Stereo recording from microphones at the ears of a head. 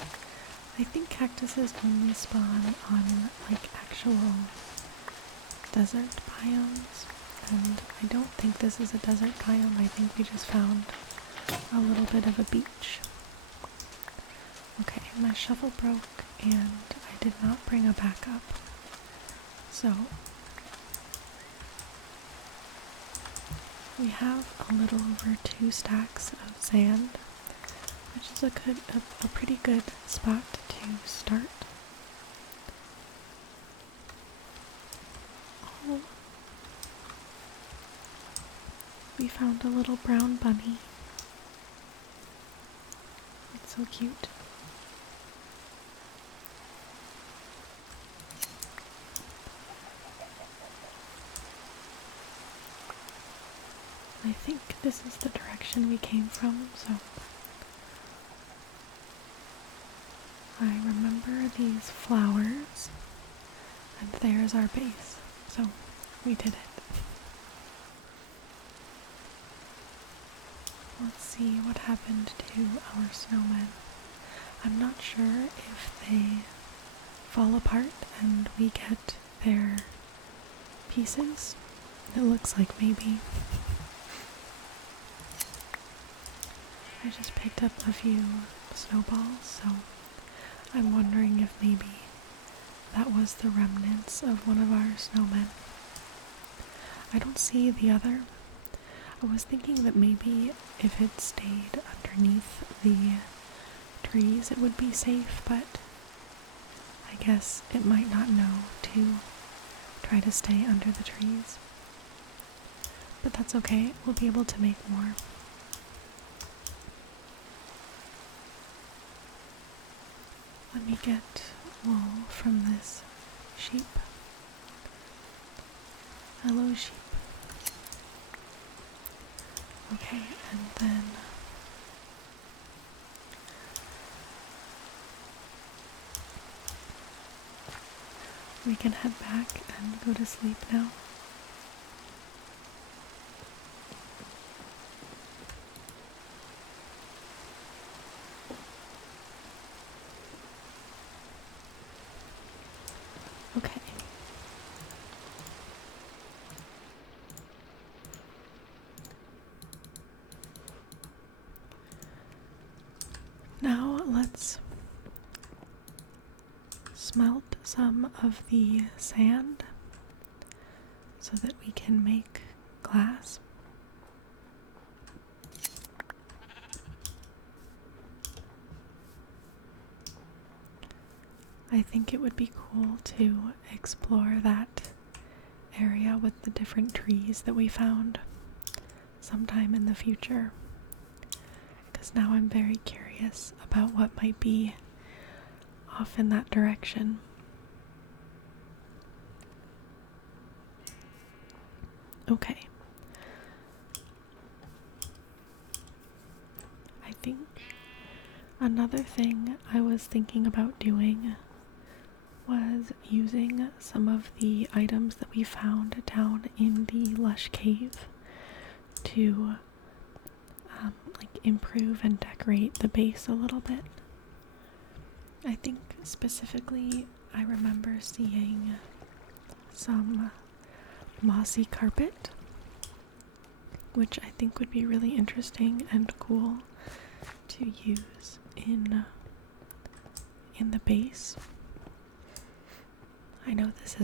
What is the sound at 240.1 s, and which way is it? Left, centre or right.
Whispering, right.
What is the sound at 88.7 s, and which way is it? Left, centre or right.
Speech, right.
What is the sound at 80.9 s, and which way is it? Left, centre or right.
Speech, right.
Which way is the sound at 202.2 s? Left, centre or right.
Left.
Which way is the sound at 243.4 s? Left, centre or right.
Right.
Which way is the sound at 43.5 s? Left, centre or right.
Left.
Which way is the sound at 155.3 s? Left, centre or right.
Right.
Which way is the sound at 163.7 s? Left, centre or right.
Right.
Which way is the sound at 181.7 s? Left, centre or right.
Right.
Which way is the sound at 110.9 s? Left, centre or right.
Right.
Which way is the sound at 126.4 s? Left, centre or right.
Right.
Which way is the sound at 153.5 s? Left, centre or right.
Left.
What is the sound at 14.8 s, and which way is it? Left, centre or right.
Speech, right.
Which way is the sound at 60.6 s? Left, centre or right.
Left.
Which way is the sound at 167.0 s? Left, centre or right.
Right.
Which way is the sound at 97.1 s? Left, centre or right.
Right.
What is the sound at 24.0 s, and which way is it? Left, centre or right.
Speech, right.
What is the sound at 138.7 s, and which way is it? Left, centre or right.
Speech, left.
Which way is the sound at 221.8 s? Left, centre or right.
Left.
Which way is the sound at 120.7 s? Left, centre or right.
Right.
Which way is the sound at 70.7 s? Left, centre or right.
Right.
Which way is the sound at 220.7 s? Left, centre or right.
Left.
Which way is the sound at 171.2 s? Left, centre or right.
Right.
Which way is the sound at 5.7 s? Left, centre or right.
Right.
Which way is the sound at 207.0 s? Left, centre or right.
Left.